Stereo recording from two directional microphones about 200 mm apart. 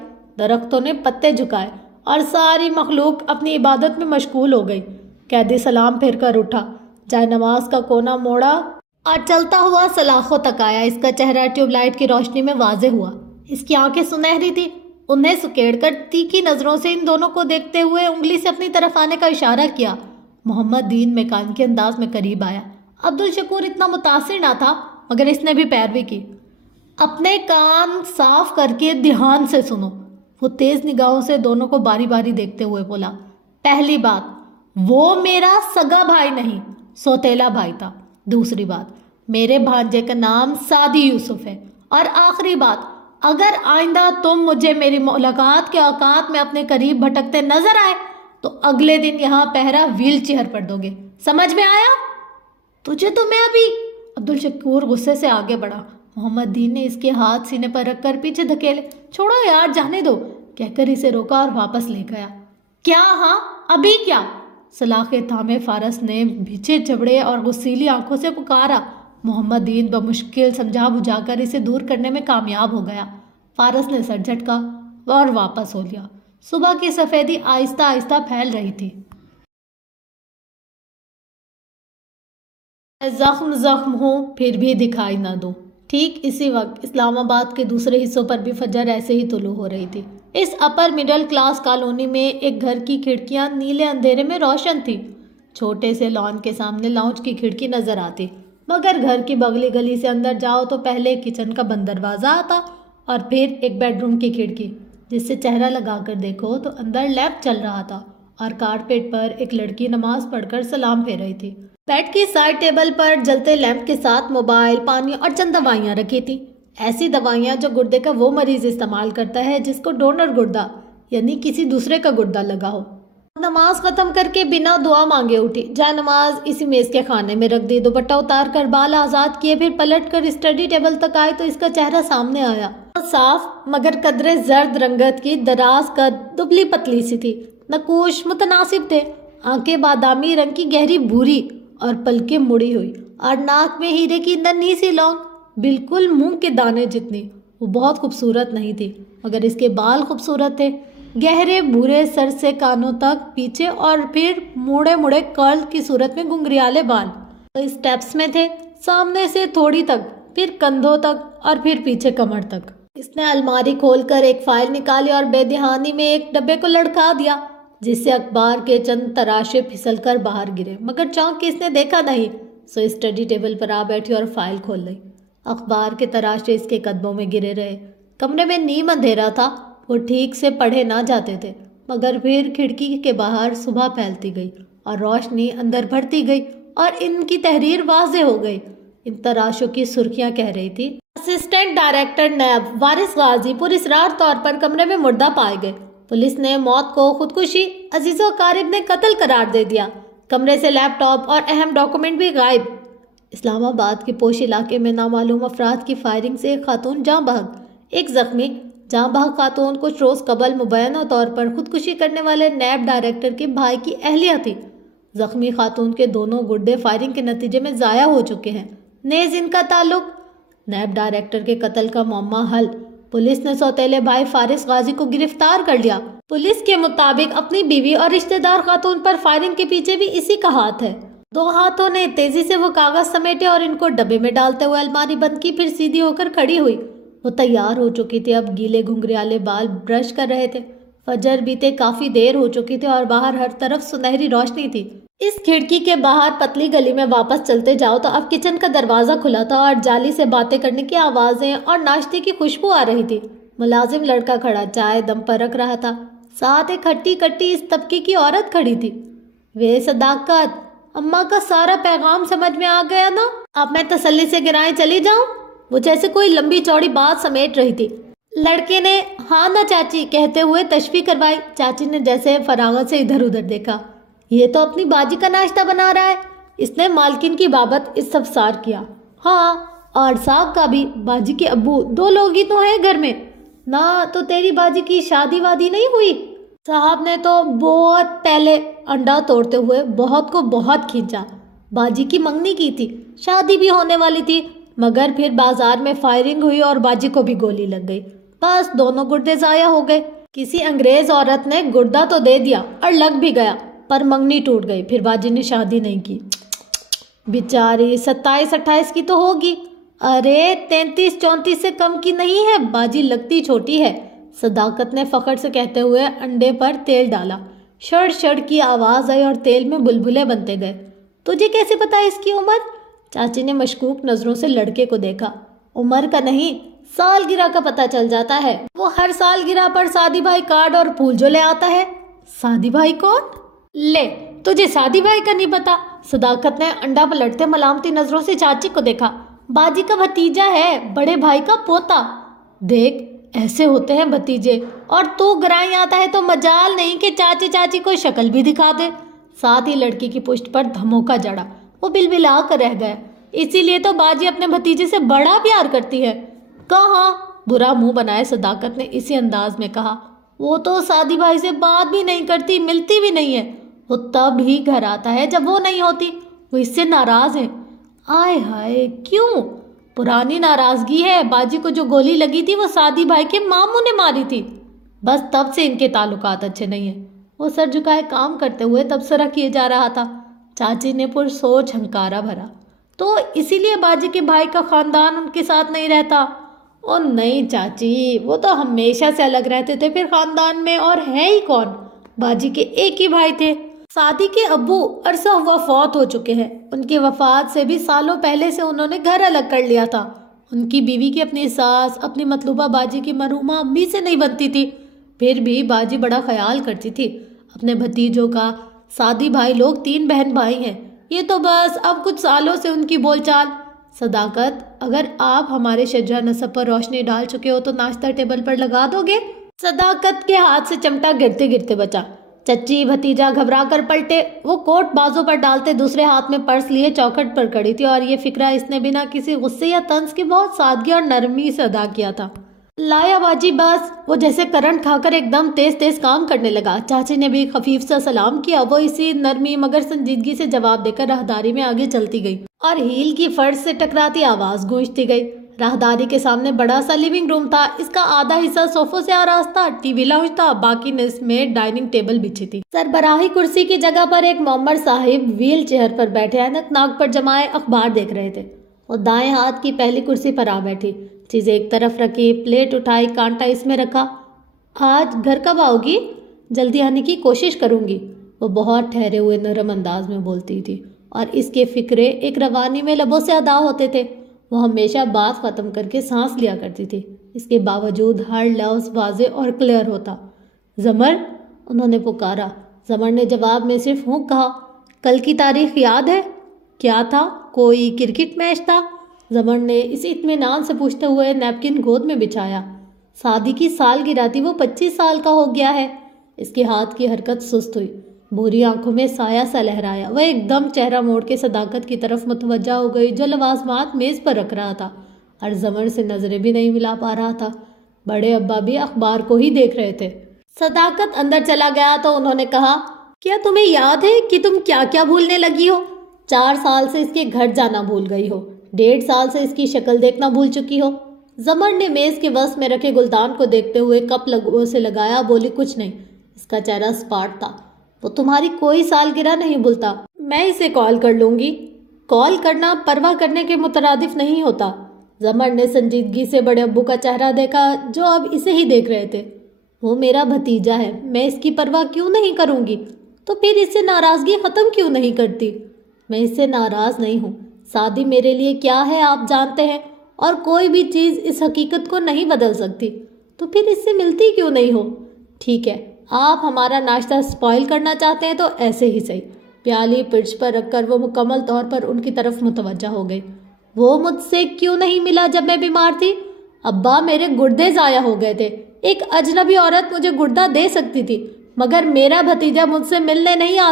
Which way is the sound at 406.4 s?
30° right (ahead or behind).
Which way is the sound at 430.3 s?
35° right (ahead or behind).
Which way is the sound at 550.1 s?
25° right (ahead or behind).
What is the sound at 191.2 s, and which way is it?
A woman's voice, 30° right (ahead or behind).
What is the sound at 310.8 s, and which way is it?
A woman's voice, 35° right (ahead or behind).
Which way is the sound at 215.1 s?
35° right (ahead or behind).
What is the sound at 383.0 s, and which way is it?
A woman's voice, 35° right (ahead or behind).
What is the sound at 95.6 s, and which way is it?
A woman's voice, 35° right (ahead or behind).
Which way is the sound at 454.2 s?
25° right (ahead or behind).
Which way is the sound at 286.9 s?
30° right (ahead or behind).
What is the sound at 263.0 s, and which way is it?
A woman's voice, 35° right (ahead or behind).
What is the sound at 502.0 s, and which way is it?
A woman's voice, 30° right (ahead or behind).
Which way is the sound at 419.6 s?
35° right (ahead or behind).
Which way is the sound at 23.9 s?
45° right (ahead or behind).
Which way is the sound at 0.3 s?
30° right (ahead or behind).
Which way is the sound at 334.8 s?
35° right (ahead or behind).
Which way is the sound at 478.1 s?
30° right (ahead or behind).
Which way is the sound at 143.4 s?
35° right (ahead or behind).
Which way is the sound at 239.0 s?
30° right (ahead or behind).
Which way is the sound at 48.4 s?
45° right (ahead or behind).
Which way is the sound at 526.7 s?
25° right (ahead or behind).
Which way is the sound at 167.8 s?
30° right (ahead or behind).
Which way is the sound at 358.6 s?
35° right (ahead or behind).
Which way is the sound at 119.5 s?
35° right (ahead or behind).